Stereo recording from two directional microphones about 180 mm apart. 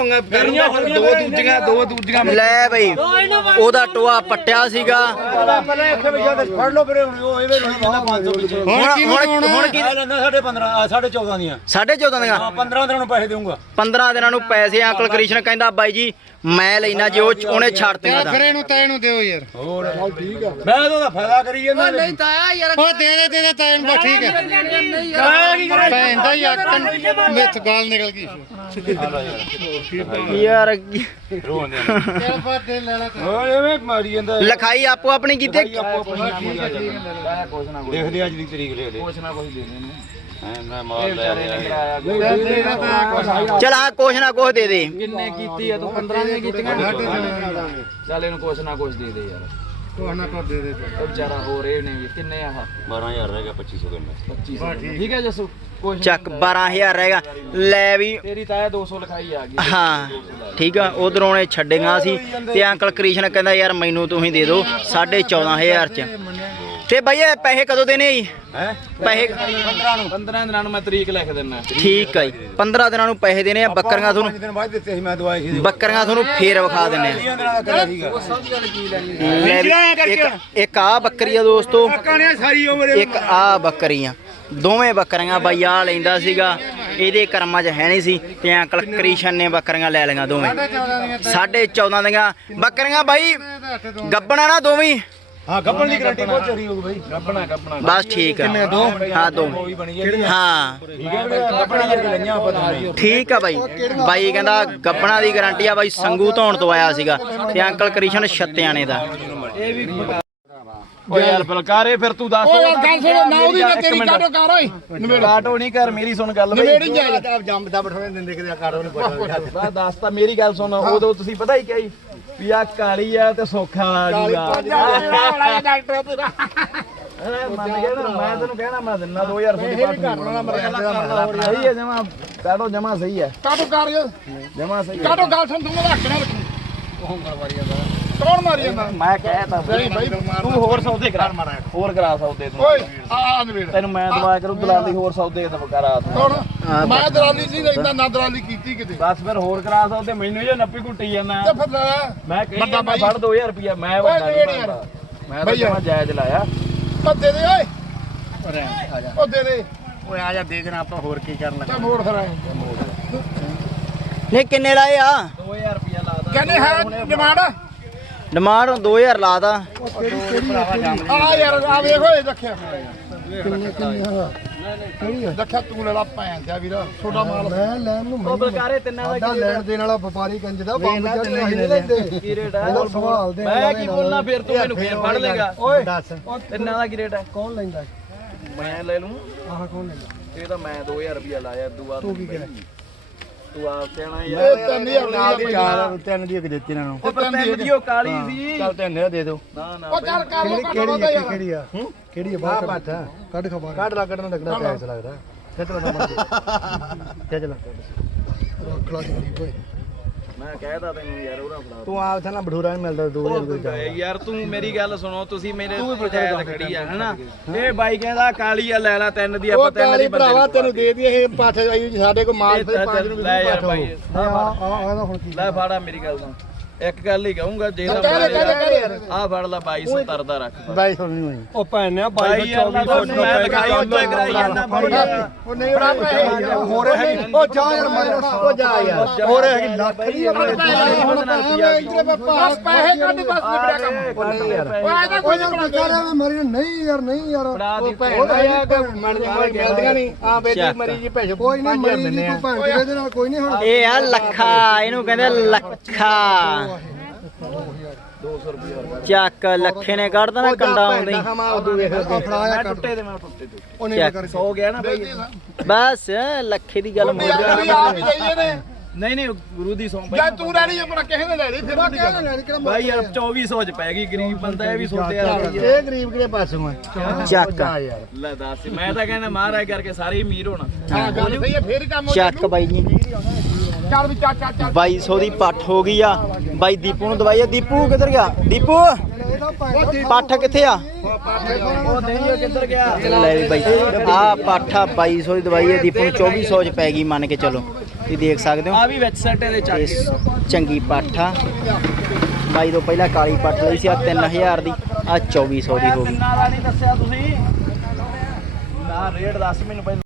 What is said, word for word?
ਦੋ ਦੂਜੀਆਂ ਦੋ ਦੂਜੀਆਂ ਲੈ ਬਈ ਉਹਦਾ ਟੋਆ ਪੱਟਿਆ ਸੀਗਾ ਸਾਢੇ ਚੌਦਾਂ ਦੀਆਂ ਸਾਢੇ ਚੌਦਾਂ ਦੀਆਂ ਪੰਦਰਾਂ ਦਿਨਾਂ ਨੂੰ ਪੈਸੇ ਦੇਊਂਗਾ ਪੰਦਰਾਂ ਦਿਨਾਂ ਨੂੰ ਪੈਸੇ ਅੰਕਲ ਕ੍ਰਿਸ਼ਨ ਕਹਿੰਦਾ ਬਾਈ ਜੀ ਮੈਂ ਲੈਣਾ ਜੇ ਉਹ ਉਹਨੇ ਛੱਡ ਦਿੱਤਾ ਫਿਰ ਇਹਨੂੰ ਤਾਏ ਨੂੰ ਦਿਓ ਯਾਰ ਹੋਰ ਠੀਕ ਆ ਮੈਂ ਉਹਦਾ ਫਾਇਦਾ ਕਰੀ ਜਾਂਦਾ ਨਹੀਂ ਤਾਇਆ ਯਾਰ ਉਹ ਦੇ ਦੇ ਦੇ ਦੇ ਤਾਏ ਨੂੰ ਠੀਕ ਹੈ ਤਾਇਆ ਕੀ ਕਰੇ ਭੈਣ ਦਾ ਯਾਰ ਮਿੱਥ ਗਾਲ ਨਿਕਲ ਗਈ ਯਾਰ ਰੋਂਦੇ ਚੱਲ ਬਾਦੇ ਲੈ ਲੈ ਓਏ ਐਵੇਂ ਮਾਰੀ ਜਾਂਦਾ ਲਿਖਾਈ ਆਪੋ ਆਪਣੀ ਕੀਤੇ ਦੇਖਦੇ ਅੱਜ ਦੀ ਤਰੀਕ ਲੈ ਲੈ ਕੁਛ ਨਾ ਕੁਛ ਦੇ ਦੇ ਮੈਂ ਮਾਰ ਲੈ ਚਲ ਆ ਕੁਛ ਨਾ ਕੁਛ ਦੇ ਦੇ ਕਿੰਨੇ ਕੀਤੀ ਆ ਤੂੰ ਪੰਦਰਾਂ ਦੀਆਂ ਕੀਤੀਆਂ ਚੱਲ ਇਹਨੂੰ ਕੁਛ ਨਾ ਕੁਛ ਦੇ ਦੇ ਯਾਰ ਕੁਛ ਨਾ ਕੁਛ ਦੇ ਦੇ ਵਿਚਾਰਾ ਹੋ ਰਹੇ ਨੇ ਕਿੰਨੇ ਆ ਬਾਰਾਂ ਹਜ਼ਾਰ ਰਹਿ ਗਿਆ ਪੱਚੀ ਸੌ ਕਿੰਨੇ ਪੱਚੀ ਸੌ ਠੀਕ ਹੈ ਜੱਸੂ ਚੱਕ ਬਾਰਾਂ ਹਜ਼ਾਰ ਰਹੇਗਾ ਲੈ ਵੀ ਤੇਰੀ ਤਾਇਆ ਦੋ ਸੌ ਲਿਖਾਈ ਆ ਗਈ ਹਾਂ ਠੀਕ ਆ ਉਧਰੋਂ ਉਹਨੇ ਛੱਡੀਆਂ ਸੀ ਤੇ ਅੰਕਲ ਕ੍ਰਿਸ਼ਨ ਕਹਿੰਦਾ ਯਾਰ ਮੈਨੂੰ ਤੁਸੀਂ ਦੇ ਦਿਓ ਸਾਢੇ ਚੌਦਾਂ ਹਜ਼ਾਰ ਚ ਤੇ ਬਾਈ ਇਹ ਪੈਸੇ ਕਦੋਂ ਦੇਣੇ ਜੀ ਹੈ ਪੈਸੇ ਪੰਦਰਾਂ ਨੂੰ ਪੰਦਰਾਂ ਦਿਨਾਂ ਨੂੰ ਮੈਂ ਤਰੀਕ ਲਿਖ ਦਿੰਦਾ ਠੀਕ ਆ ਜੀ ਪੰਦਰਾਂ ਦਿਨਾਂ ਨੂੰ ਪੈਸੇ ਦੇਣੇ ਆ ਬੱਕਰੀਆਂ ਤੁਹਾਨੂੰ ਦਿਨ ਬਾਅਦ ਦਿੱਤੇ ਸੀ ਮੈਂ ਦਵਾਈ ਸੀ ਬੱਕਰੀਆਂ ਤੁਹਾਨੂੰ ਫੇਰ ਵਿਖਾ ਦਿੰਨੇ ਆ ਇੱਕ ਆ ਬੱਕਰੀ ਆ ਦੋਸਤੋ ਇੱਕ ਆ ਬੱਕਰੀਆਂ ਦੋਵੇਂ ਬੱਕਰੀਆਂ ਬਾਈ ਆ ਲੈਂਦਾ ਸੀਗਾ ਇਹਦੇ ਕਰਮਾਂ 'ਚ ਹੈ ਨਹੀਂ ਸੀ ਤੇ ਅੰਕਲ ਕ੍ਰਿਸ਼ਨ ਨੇ ਬੱਕਰੀਆਂ ਲੈ ਲਈਆਂ ਦੋਵੇਂ ਸਾਢੇ ਚੌਦਾਂ ਦੀਆਂ ਬੱਕਰੀਆਂ ਬਾਈ ਗੱਬਣਾ ਨਾ ਦੋਵੇਂ ਹਾਂ ਗੱਬਣ ਦੀ ਗਾਰੰਟੀ ਬਹੁਤ ਚੋਰੀ ਹੋਊ ਬਾਈ ਗੱਬਣਾ ਗੱਬਣਾ ਬਸ ਠੀਕ ਆ ਕਿੰਨੇ ਦੋ ਹਾਂ ਦੋ ਹਾਂ ਠੀਕ ਹੈ ਗੱਬਣਾ ਕਰਕੇ ਲਈਆਂ ਆਪਾਂ ਠੀਕ ਆ ਬਾਈ ਬਾਈ ਕਹਿੰਦਾ ਗੱਬਣਾ ਦੀ ਗਾਰੰਟੀ ਆ ਬਾਈ ਸੰਗੂ ਧੌਣ ਤੋਂ ਆਇਆ ਸੀਗਾ ਤੇ ਅੰਕਲ ਕ੍ਰਿਸ਼ਨ ਛੱਤਿਆਣੇ ਦਾ ਇਹ ਵੀ ਓ ਯਾਰ ਬਲਕਾਰੇ ਫਿਰ ਤੂੰ ਦੱਸ ਓ ਯਾਰ ਗੱਲ ਸੁਣ ਨਾ ਉਹਦੀ ਨਾ ਤੇਰੀ ਕਾਟੋ ਕਰ ਓਏ ਕਾਟੋ ਨਹੀਂ ਕਰ ਮੇਰੀ ਸੁਣ ਗੱਲ ਬਈ ਨਵੇੜੀ ਜਾ ਜੰਮ ਦਾ ਬਠੋਣੇ ਦਿੰਦੇ ਕਿਤੇ ਕਾਟੋ ਨੂੰ ਪੁੱਛਦਾ ਦੱਸ ਤਾਂ ਮੇਰੀ ਗੱਲ ਸੁਣ ਉਦੋਂ ਤੁਸੀਂ ਪਤਾ ਹੀ ਕਿਹਾ ਵੀ ਆ ਕਾਲੀ ਆ ਤੇ ਸੌਖਾ ਆ ਜੂਗਾ ਡਾਕਟਰ ਤੇਰਾ ਮੰਨ ਗਿਆ ਨਾ ਮੈਂ ਤੈਨੂੰ ਕਹਿਣਾ ਮੈਂ ਦਿੰਨਾ ਦੋ ਹਜ਼ਾਰ ਸਹੀ ਹੈ ਜਮਾ ਕਾਟੋ ਜਮਾ ਸਹੀ ਹੈ ਕਾਟੋ ਕਰ ਜਮਾ ਸਹੀ ਕਾਟੋ ਗੱਲ ਸੁਣ ਤੂੰ ਰੱਖਣਾ ਉਹ ਮਾਰੀ ਜਾਂਦਾ ਕੌਣ ਮਾਰੀ ਜਾਂਦਾ ਮੈਂ ਕਹਿਤਾ ਤੂੰ ਹੋਰ ਸੌਦੇ ਕਰਾ ਹੋਰ ਕਰਾ ਸੌਦੇ ਤੂੰ ਓਏ ਆ ਨਵੇੜ ਤੈਨੂੰ ਮੈਂ ਦਵਾ ਕਰੂ ਦਲਾਲੀ ਹੋਰ ਸੌਦੇ ਤੇ ਕਰਾ ਕੌਣ ਮੈਂ ਦਲਾਲੀ ਸੀ ਇੰਨਾ ਨਾ ਦਲਾਲੀ ਕੀਤੀ ਕਿਤੇ ਬਸ ਫਿਰ ਹੋਰ ਕਰਾ ਸੌਦੇ ਮੈਨੂੰ ਜੋ ਨੱਪੀ ਘੁੱਟੀ ਜਾਂਦਾ ਤੇ ਫਿਰ ਮੈਂ ਕਹੀ ਫੜ ਦੋ ਹਜ਼ਾਰ ਰੁਪਇਆ ਮੈਂ ਵੱਡਾ ਮੈਂ ਤਾਂ ਜਮਾ ਜਾਇਜ਼ ਲਾਇਆ ਉਹ ਦੇ ਦੇ ਓਏ ਆ ਜਾ ਉਹ ਦੇ ਦੇ ਓਏ ਆ ਜਾ ਦੇਖਣਾ ਆਪਾਂ ਹੋਰ ਕੀ ਕਰਨ ਲੱਗੇ ਮੋੜ ਫਿਰ ਨਹੀਂ ਕਿੰਨੇ ਲਾਏ ਆ ਦੋ ਹਜ਼ਾਰ ਰੁਪਇਆ ਲਾਦਾ ਕਹਿੰਦੇ ਹੈ ਡਿਮਾਂਡ ਡਿਮਾਂਡ ਦੋ ਹਜ਼ਾਰ ਲਾਦਾ ਆ ਯਾਰ ਆ ਵੇਖੋ ਇਹ ਰੱਖਿਆ ਕਿੰਨੇ ਕਿੰਨੇ ਰੱਖਿਆ ਤੂੰ ਲੈ ਲਾ ਭੈਣ ਤੇ ਵੀਰਾ ਛੋਟਾ ਮਾਲ ਮੈਂ ਲੈਣ ਨੂੰ ਉਹ ਬਲਕਾਰੇ ਤਿੰਨਾਂ ਦਾ ਲੈਣ ਦੇਣ ਵਾਲਾ ਵਪਾਰੀ ਕੰਜ ਦਾ ਬੰਬ ਚੱਲ ਨਹੀਂ ਲੈਂਦੇ ਕੀ ਰੇਟ ਹੈ ਸਵਾਲ ਦੇ ਮੈਂ ਕੀ ਬੋਲਣਾ ਫਿਰ ਤੂੰ ਮੈਨੂੰ ਫੇਰ ਫੜ ਲੇਗਾ ਓਏ ਦੱਸ ਤਿੰਨਾਂ ਦਾ ਕੀ ਰੇਟ ਹੈ ਕੌਣ ਲੈਂਦਾ ਮੈਂ ਲੈ ਲੂੰ ਆਹ ਕੌਣ ਲੈਂਦਾ ਇਹ ਤਾਂ ਮੈਂ ਦੋ ਹਜ਼ਾਰ ਰੁਪਿਆ ਲਾਇਆ ਦੁਆ ਤੂੰ ਕੀ ਕਹਿ ਤੂੰ ਆਪ ਕਹਿਣਾ ਯਾਰ ਤਿੰਨ ਹਜ਼ਾਰ ਦੀ ਚਾਰ ਤਿੰਨ ਦੀ ਇੱਕ ਦਿੱਤੀ ਇਹਨਾਂ ਨੂੰ ਉਹ ਪਰ ਤਿੰਨ ਦੀ ਉਹ ਕਾਲੀ ਸੀ ਚੱਲ ਤਿੰਨ ਦੇ ਦੋ ਨਾ ਨਾ ਉਹ ਚੱਲ ਕਰ ਲੋ ਕਿਹੜੀ ਕਿਹੜੀ ਆ ਕਿਹੜੀ ਆ ਬਾਹਰ ਬਾਤ ਕੱਢ ਖਬਰ ਕੱਢ ਲਾ ਕੱਢਣਾ ਲੱਗਦਾ ਪੈਸਾ ਲੱਗਦਾ ਚੱਲ ਚੱਲ ਚੱਲ ਰੱਖ ਲਾ ਜੀ ਕੋਈ ਮੈਂ ਕਹਿਦਾ ਤੈਨੂੰ ਯਾਰ ਉਹਦਾ ਫੜਾ ਤੂੰ ਆਪ ਥਾਂ ਨਾ ਬਠੂਰਾ ਨਹੀਂ ਮਿਲਦਾ ਦੋ ਹਜ਼ਾਰ ਯਾਰ ਤੂੰ ਮੇਰੀ ਗੱਲ ਸੁਣੋ ਤੁਸੀਂ ਮੇਰੇ ਪੰਚਾਇਤ ਖੜੀ ਆ ਹਨਾ ਇਹ ਬਾਈ ਕਹਿੰਦਾ ਕਾਲੀ ਆ ਲੈ ਲੈ ਤਿੰਨ ਦੀ ਆਪਾਂ ਤਿੰਨ ਦੀ ਭਰਾਵਾ ਤੈਨੂੰ ਦੇ ਦੀ ਇਹ ਪਾਠ ਸਾਡੇ ਕੋਲ ਮਾਲ ਫਿਰ ਪੰਜ ਨੂੰ ਲੈ ਯਾਰ ਬਾਈ ਆ ਆ ਹੁਣ ਕੀ ਲੈ ਫੜਾ ਮੇਰੀ ਗੱਲ ਸੁਣ ਇੱਕ ਗੱਲ ਹੀ ਕਹੂੰਗਾ ਜੇ ਆ ਫੜ ਲੈ ਬਾਈ ਸੌ ਤਰਦਾ ਰੱਖ ਬਾਈ ਸੌ ਨਹੀਂ ਹੋਈ ਉਹ ਭੈਣਿਆ ਬਾਈ ਸੌ ਚੌਵੀ ਸੌ ਮੈਂ ਦਿਖਾਈ ਉੱਤੇ ਕਰਾਈ ਜਾਂਦਾ ਉਹ ਨਹੀਂ ਹੋ ਰਿਹਾ ਹੈ ਉਹ ਜਾ ਯਾਰ ਉਹ ਜਾ ਯਾਰ ਹੋ ਰਿਹਾ ਹੈ ਲੱਖ ਦੀ ਹੁਣ ਬਸ ਪੈਸੇ ਕੱਢ ਬਸ ਨਿਬੜਿਆ ਕੰਮ ਨਹੀਂ ਯਾਰ ਉਹ ਆ ਤਾਂ ਕੋਈ ਨਹੀਂ ਮਰੀ ਨਹੀਂ ਯਾਰ ਨਹੀਂ ਯਾਰ ਉਹ ਭੈਣ ਆਇਆ ਕਿ ਮਿਲਦੀਆਂ ਨਹੀਂ ਆ ਬੇਟੀ ਮਰੀ ਜੀ ਭੈਣ ਕੋਈ ਨਹੀਂ ਮਰੀ ਜੀ ਤੂੰ ਭੈਣ ਦੇ ਨਾਲ ਕੋਈ ਨਹੀਂ ਹੁਣ ਇਹ ਆ ਲੱਖਾ ਇਹਨੂੰ ਕਹਿੰਦੇ ਲੱਖਾ ਦੋ ਸੌ ਰੁਪਏ ਚੱਕ ਲੱਖੇ ਨੇ ਕੱਢ ਦੇਣਾ ਕੰਡਾ ਆਉਂਦੇ ਮੈਂ ਟੁੱਟੇ ਤੇ ਮੈਂ ਟੁੱਟੇ ਤੇ ਉਹਨੇ ਕਰ ਸੌ ਗਿਆ ਨਾ ਬਾਈ ਬਸ ਲੱਖੇ ਦੀ ਗੱਲ ਮੁੱਕ ਗਈ ਆਪ ਹੀ ਲਈਏ ਨੇ ਨਹੀਂ ਨਹੀਂ ਗੁਰੂ ਦੀ ਸੌਂ ਜਾਂ ਤੂੰ ਲੈ ਲਈ ਆਪਣਾ ਕਿਸੇ ਨੇ ਲੈ ਲਈ ਫਿਰ ਕਿਸੇ ਲੈ ਲਈ ਕਿਹੜਾ ਬਾਈ ਯਾਰ ਚੌਵੀ ਸੌ ਚ ਪੈ ਗਈ ਗਰੀਬ ਬੰਦਾ ਇਹ ਵੀ ਸੋਚਿਆ ਇਹ ਗਰੀਬ ਕਿਹੜੇ ਪਾਸੋਂ ਆ ਚੱਕ ਯਾਰ ਲੈ ਦੱਸ ਮੈਂ ਤਾਂ ਕਹਿੰਦਾ ਮਹਾਰਾਜ ਕਰਕੇ ਸਾਰੇ ਅਮੀਰ ਹੋਣਾ ਹਾਂ ਗੱਲ ਸਹੀ ਹੈ ਫੇਰ ਕੰਮ ਹੋ ਜਾਊ ਚੱਕ ਬਾਈ ਜੀ ਚੱਲ ਵੀ ਚੱਲ ਚੱਲ ਬਾਈ ਸੌ ਦੀ ਪੱਠ ਹੋ ਗਈ ਆ ਬਾਈ ਦੀਪੂ ਨੂੰ ਦਵਾਈ ਆ ਦੀਪੂ ਕਿੱਧਰ ਗਿਆ ਦੀਪੂ ਪੱਠ ਕਿੱਥੇ ਆ ਉਹ ਨਹੀਂ ਕਿੱਧਰ ਗਿਆ ਲੈ ਵੀ ਬਾਈ ਆ ਪੱਠਾ ਬਾਈ ਸੌ ਦੀ ਦਵਾਈ ਆ ਦੀਪੂ ਨੂੰ ਚੌਵੀ ਸੌ ਚ ਪੈ ਗਈ ਮੰਨ ਕੇ ਚਲੋ ਤੁਸੀਂ ਦੇਖ ਸਕਦੇ ਹੋ ਆ ਵੀ ਵਿੱਚ ਸੈਟ ਇਹਦੇ ਚੱਕ ਚੰਗੀ ਪੱਠ ਆ ਬਾਈ ਤੋਂ ਪਹਿਲਾਂ ਕਾਲੀ ਪੱਠ ਲਈ ਸੀ ਆ ਤਿੰਨ ਹਜ਼ਾਰ ਦੀ ਆ ਚੌਵੀ ਸੌ ਦੀ ਹੋ ਗਈ ਨਹੀਂ ਦੱਸਿਆ ਤੁਸੀਂ ਨਾ ਰੇਟ ਦੱਸ ਮੈਨੂੰ ਪਹਿਲਾਂ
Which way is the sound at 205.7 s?
20° left (ahead or behind).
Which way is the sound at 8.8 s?
10° left (ahead or behind).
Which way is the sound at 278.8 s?
5° left (ahead or behind).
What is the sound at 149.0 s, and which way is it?
Speech, centre (ahead or behind).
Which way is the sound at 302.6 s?
10° left (ahead or behind).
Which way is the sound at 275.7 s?
20° left (ahead or behind).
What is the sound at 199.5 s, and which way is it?
A man's voice, 15° right (ahead or behind).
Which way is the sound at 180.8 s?
15° left (ahead or behind).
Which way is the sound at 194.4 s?
20° left (ahead or behind).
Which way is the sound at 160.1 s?
5° left (ahead or behind).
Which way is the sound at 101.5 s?
35° right (ahead or behind).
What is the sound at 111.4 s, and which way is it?
A man's voice, 10° left (ahead or behind).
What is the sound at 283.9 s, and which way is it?
Speech, 25° left (ahead or behind).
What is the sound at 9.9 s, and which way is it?
A man's voice, 35° left (ahead or behind).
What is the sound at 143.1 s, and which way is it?
Speech, centre (ahead or behind).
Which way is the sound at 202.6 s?
10° left (ahead or behind).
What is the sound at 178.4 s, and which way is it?
Speech, 10° left (ahead or behind).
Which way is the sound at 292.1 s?
25° left (ahead or behind).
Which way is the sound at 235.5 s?
15° left (ahead or behind).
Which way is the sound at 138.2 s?
10° right (ahead or behind).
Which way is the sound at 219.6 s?
30° left (ahead or behind).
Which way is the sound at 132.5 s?
15° right (ahead or behind).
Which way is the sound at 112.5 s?
55° right (ahead or behind).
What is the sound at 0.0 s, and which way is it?
A man's voice, 80° left.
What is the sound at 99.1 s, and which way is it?
A man's voice, 10° left (ahead or behind).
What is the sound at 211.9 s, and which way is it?
A man's voice, 15° left (ahead or behind).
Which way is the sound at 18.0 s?
55° left (ahead or behind).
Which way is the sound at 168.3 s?
Centre (ahead or behind).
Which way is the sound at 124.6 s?
15° right (ahead or behind).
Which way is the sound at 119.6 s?
30° left (ahead or behind).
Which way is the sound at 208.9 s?
Centre (ahead or behind).